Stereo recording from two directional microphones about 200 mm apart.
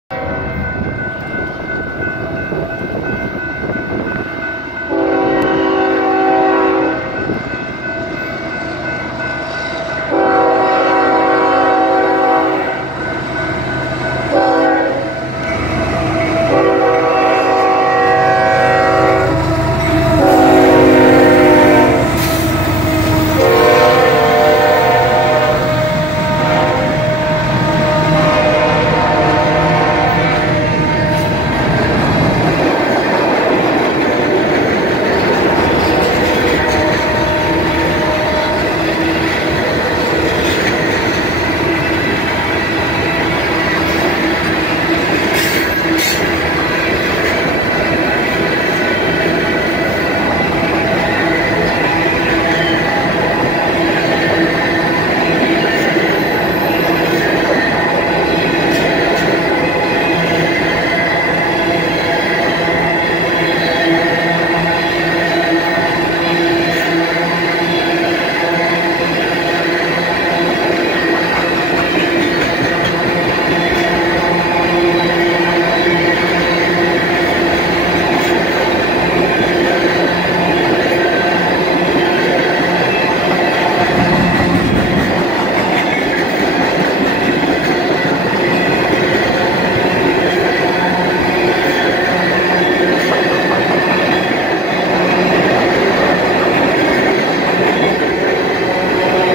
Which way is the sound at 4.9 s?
25° right (ahead or behind).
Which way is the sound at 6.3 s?
25° right (ahead or behind).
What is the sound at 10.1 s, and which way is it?
Train, 15° right (ahead or behind).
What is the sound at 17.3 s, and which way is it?
Train, 5° right (ahead or behind).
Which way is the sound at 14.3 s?
15° right (ahead or behind).